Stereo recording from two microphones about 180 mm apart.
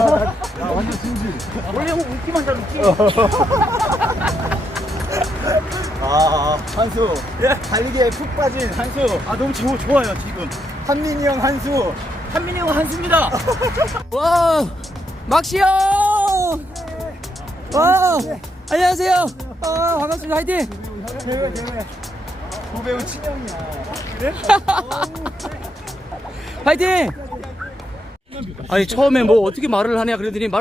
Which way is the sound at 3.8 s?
15° right (ahead or behind).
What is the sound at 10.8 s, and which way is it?
Speech, 20° right (ahead or behind).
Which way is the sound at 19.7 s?
15° right (ahead or behind).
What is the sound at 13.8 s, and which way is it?
Speech, centre (ahead or behind).